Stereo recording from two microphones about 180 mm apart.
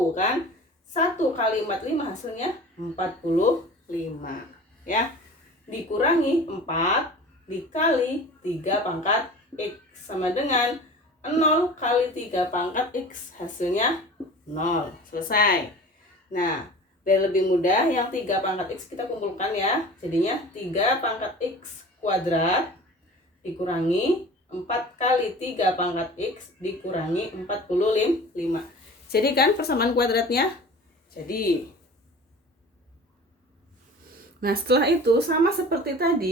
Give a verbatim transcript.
kan? satu kali empat puluh lima hasilnya empat puluh lima. Ya. Dikurangi empat dikali tiga pangkat X sama dengan nol kali tiga pangkat X, hasilnya nol. Selesai. Nah, biar lebih mudah, yang tiga pangkat X kita kumpulkan ya. Jadinya tiga pangkat X kuadrat dikurangi empat kali tiga pangkat X dikurangi empat puluh lima. Jadi kan persamaan kuadratnya? Jadi. Nah, setelah itu sama seperti tadi.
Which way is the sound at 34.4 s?
60° right (ahead or behind).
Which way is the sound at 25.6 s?
40° left (ahead or behind).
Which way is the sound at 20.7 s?
40° left (ahead or behind).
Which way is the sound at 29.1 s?
60° left (ahead or behind).